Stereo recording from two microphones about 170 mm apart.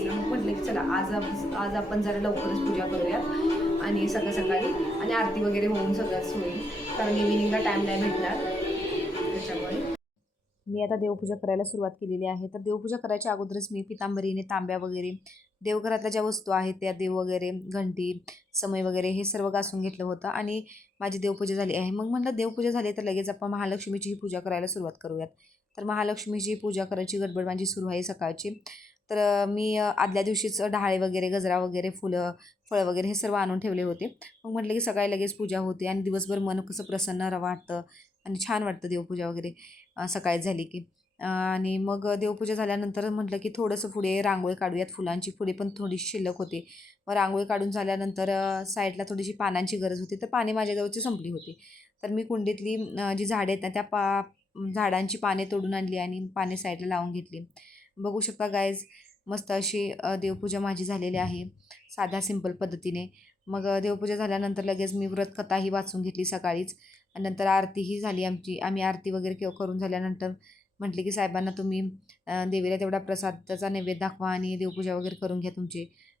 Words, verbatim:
म्हटलं की चला आज आज आपण जरा लवकरच पूजा करूयात आणि सकाळ सकाळी आणि आरती वगैरे होऊन सगळंच होईल, कारण इव्हिनिंगला टाईम नाही भेटणार त्याच्यामुळे. मी आता देवपूजा करायला सुरुवात केलेली आहे. तर देवपूजा करायच्या अगोदरच मी पितांबरीने तांब्या वगैरे देवघरातल्या ज्या वस्तू आहेत त्या देव वगैरे घंटी समय वगैरे हे सर्व घासून घेतलं होतं आणि माझी देवपूजा झाली आहे. मग म्हटलं देवपूजा झाली तर लगेच आपण महालक्ष्मीची पूजा करायला सुरुवात करूयात. तर महालक्ष्मीची पूजा करायची गडबड माझी सुरू आहे सकाळची. तर मी आदल्या दिवशीच ढाळे वगैरे गजरा वगैरे फुलं फळं वगैरे हे सर्व आणून ठेवले होते. मग म्हटलं की सकाळी लगेच पूजा होते आणि दिवसभर मन कसं प्रसन्न वाटतं आणि छान वाटतं देवपूजा वगैरे सकाळी झाली की. आणि मग देवपूजा झाल्यानंतर म्हटलं की थोडंसं पुढे रांगोळी काढूयात. फुलांची पुढे पण थोडीशी शिल्लक होते. मग रांगोळी काढून झाल्यानंतर साईडला थोडीशी पानांची गरज होती, तर पाने माझ्याजवळची संपली होती. तर मी कुंडीतली जी झाडे आहेत ना त्या पा झाडांची पाने तोडून आणली आणि पाने साईडला लावून घेतली. बघू शकता गाईज, मस्त अशी देवपूजा माझी झालेली आहे साध्या सिंपल पद्धतीने. मग देवपूजा झाल्यानंतर लगेच मी व्रतकथाही वाचून घेतली सकाळीच. नंतर आरतीही झाली आमची. आम्ही आरती वगैरे करून झाल्यानंतर म्हटले की साहेबांना तुम्ही देवीला तेवढा प्रसादाचा नैवेद्य दाखवा आणि देवपूजा वगैरे करून घ्या तुमची.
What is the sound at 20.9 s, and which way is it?
Speech, 15° right (ahead or behind).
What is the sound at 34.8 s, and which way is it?
Speech, 5° left (ahead or behind).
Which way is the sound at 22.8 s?
5° left (ahead or behind).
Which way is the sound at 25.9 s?
Centre (ahead or behind).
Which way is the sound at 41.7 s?
5° left (ahead or behind).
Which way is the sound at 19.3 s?
5° left (ahead or behind).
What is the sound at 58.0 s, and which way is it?
Speech, 5° left (ahead or behind).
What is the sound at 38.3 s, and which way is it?
Speech, centre (ahead or behind).